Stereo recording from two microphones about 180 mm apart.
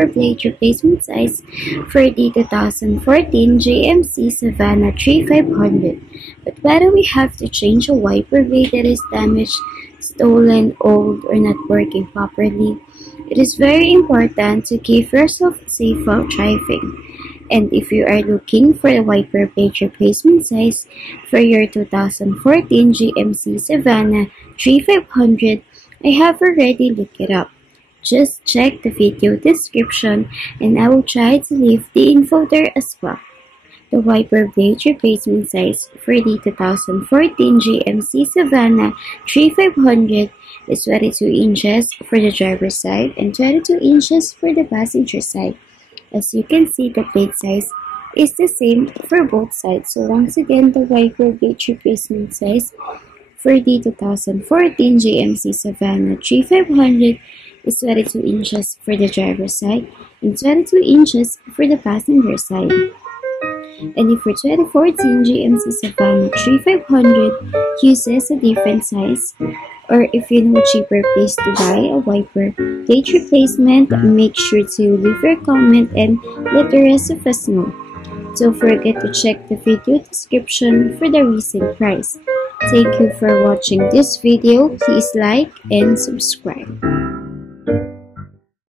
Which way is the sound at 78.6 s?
Centre (ahead or behind).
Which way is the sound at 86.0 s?
35° left (ahead or behind).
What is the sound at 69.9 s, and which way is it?
Speech, centre (ahead or behind).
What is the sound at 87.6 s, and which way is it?
Music, 5° left (ahead or behind).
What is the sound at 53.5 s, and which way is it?
Speech, 10° right (ahead or behind).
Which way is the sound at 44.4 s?
15° left (ahead or behind).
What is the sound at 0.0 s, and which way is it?
A woman's voice, 5° right (ahead or behind).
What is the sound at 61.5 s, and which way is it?
Speech, centre (ahead or behind).